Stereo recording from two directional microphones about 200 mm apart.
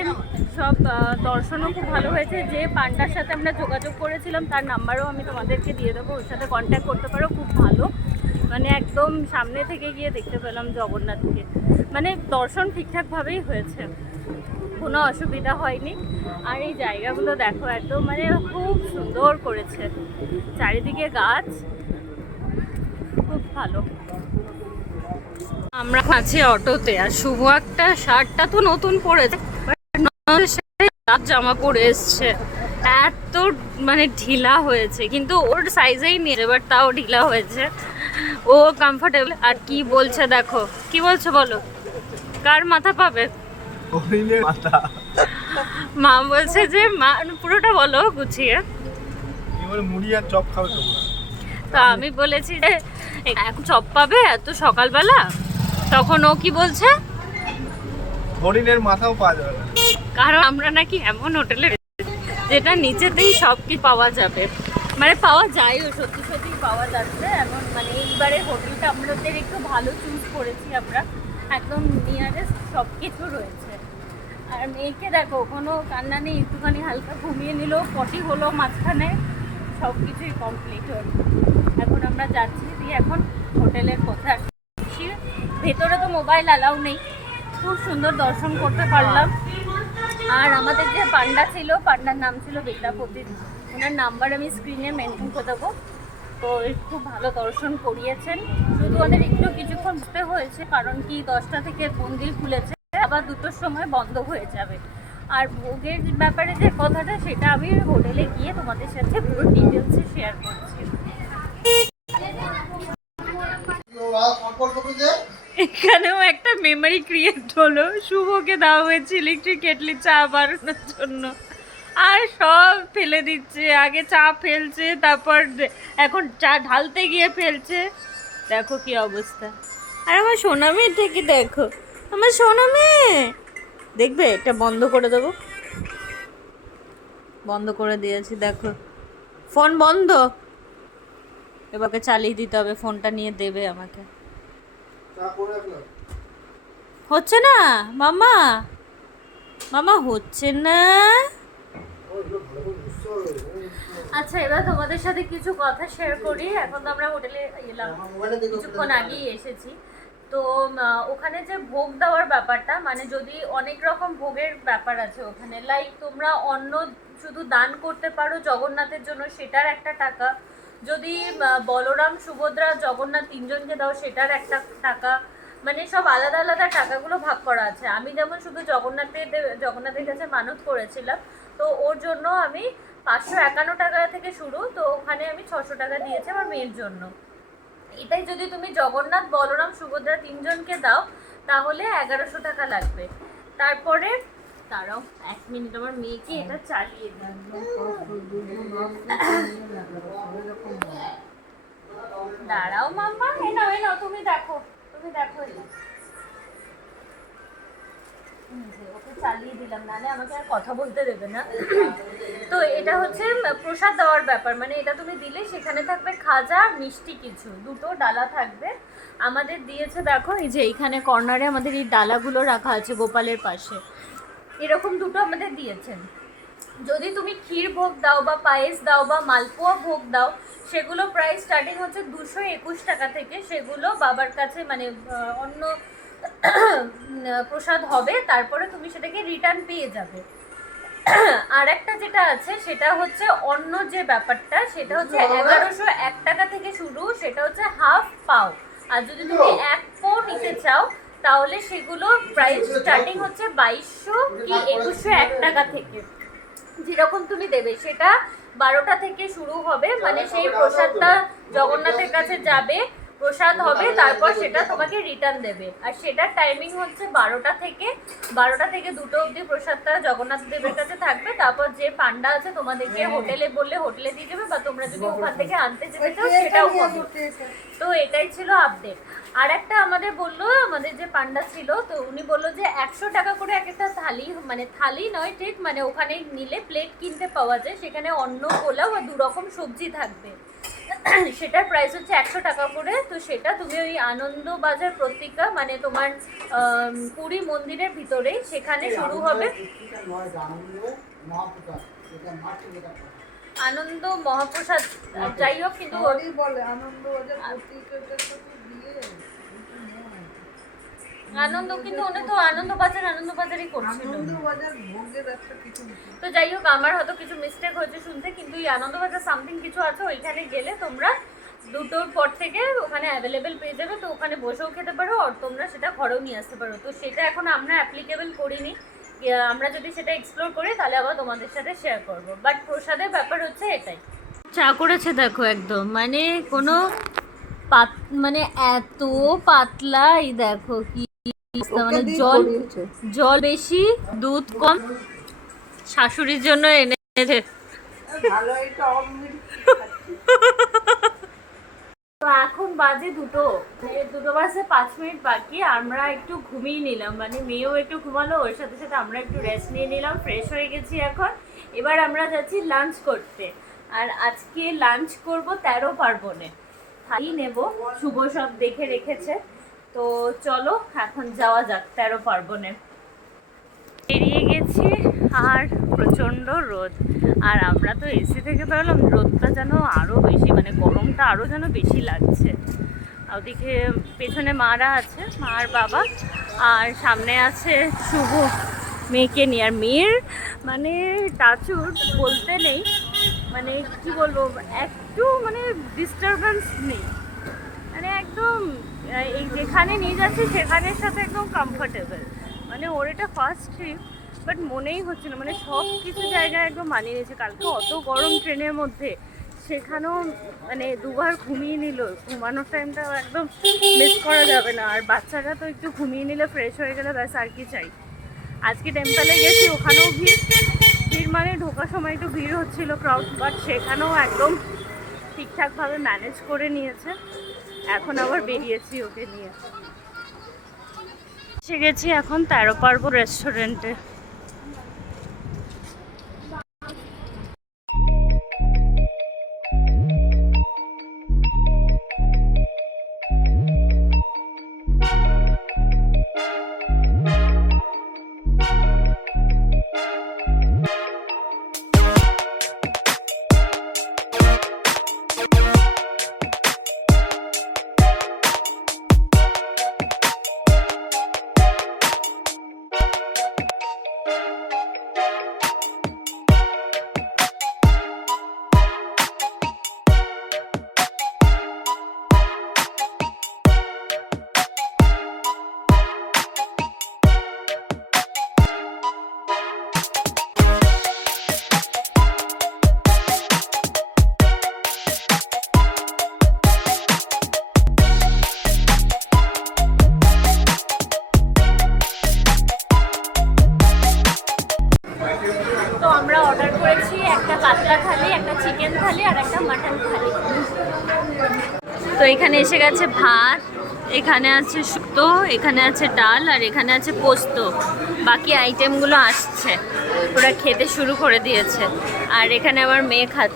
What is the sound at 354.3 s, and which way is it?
A woman's voice, 10° right (ahead or behind).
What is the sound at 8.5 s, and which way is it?
A woman's voice, 5° right (ahead or behind).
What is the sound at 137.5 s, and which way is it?
Speech, 15° left (ahead or behind).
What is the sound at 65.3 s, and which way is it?
Speech, 30° right (ahead or behind).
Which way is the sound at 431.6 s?
5° left (ahead or behind).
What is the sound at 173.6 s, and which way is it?
A woman's voice, 15° right (ahead or behind).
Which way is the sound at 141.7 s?
20° left (ahead or behind).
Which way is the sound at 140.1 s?
20° left (ahead or behind).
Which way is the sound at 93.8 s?
10° right (ahead or behind).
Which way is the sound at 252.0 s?
10° right (ahead or behind).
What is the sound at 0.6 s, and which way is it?
A woman's voice, 10° right (ahead or behind).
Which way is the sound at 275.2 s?
15° right (ahead or behind).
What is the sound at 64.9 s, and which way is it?
Speech, 10° right (ahead or behind).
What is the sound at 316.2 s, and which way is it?
A woman's voice, 5° right (ahead or behind).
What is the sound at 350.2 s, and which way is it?
Snicker, centre (ahead or behind).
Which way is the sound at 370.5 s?
10° right (ahead or behind).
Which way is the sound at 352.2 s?
15° right (ahead or behind).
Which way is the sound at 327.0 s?
10° right (ahead or behind).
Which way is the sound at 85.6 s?
10° right (ahead or behind).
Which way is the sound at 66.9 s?
10° right (ahead or behind).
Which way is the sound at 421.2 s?
10° right (ahead or behind).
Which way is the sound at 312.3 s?
Centre (ahead or behind).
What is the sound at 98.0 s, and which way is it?
A woman's voice, 10° right (ahead or behind).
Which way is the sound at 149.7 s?
20° left (ahead or behind).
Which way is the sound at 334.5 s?
Centre (ahead or behind).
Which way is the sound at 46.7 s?
Centre (ahead or behind).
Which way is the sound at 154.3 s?
15° right (ahead or behind).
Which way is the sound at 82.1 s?
5° right (ahead or behind).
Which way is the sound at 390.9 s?
35° left (ahead or behind).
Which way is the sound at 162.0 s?
10° right (ahead or behind).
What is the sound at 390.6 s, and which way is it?
Speech, 25° left (ahead or behind).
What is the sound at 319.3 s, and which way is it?
A woman's voice, 10° right (ahead or behind).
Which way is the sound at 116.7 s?
5° right (ahead or behind).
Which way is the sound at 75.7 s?
10° right (ahead or behind).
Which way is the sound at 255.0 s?
10° right (ahead or behind).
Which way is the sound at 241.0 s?
10° right (ahead or behind).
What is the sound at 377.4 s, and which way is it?
Speech, 5° right (ahead or behind).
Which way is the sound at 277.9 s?
10° right (ahead or behind).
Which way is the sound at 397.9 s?
10° right (ahead or behind).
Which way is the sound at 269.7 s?
10° right (ahead or behind).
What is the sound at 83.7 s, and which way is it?
A woman's voice, 10° right (ahead or behind).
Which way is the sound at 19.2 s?
5° right (ahead or behind).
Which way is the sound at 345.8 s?
Centre (ahead or behind).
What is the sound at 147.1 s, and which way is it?
A woman's voice, 15° left (ahead or behind).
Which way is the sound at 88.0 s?
10° right (ahead or behind).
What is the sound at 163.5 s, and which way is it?
A woman's voice, 5° right (ahead or behind).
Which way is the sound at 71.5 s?
5° right (ahead or behind).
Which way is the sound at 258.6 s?
10° right (ahead or behind).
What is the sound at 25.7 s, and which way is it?
Speech, centre (ahead or behind).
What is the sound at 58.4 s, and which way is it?
Speech, centre (ahead or behind).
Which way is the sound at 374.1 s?
Centre (ahead or behind).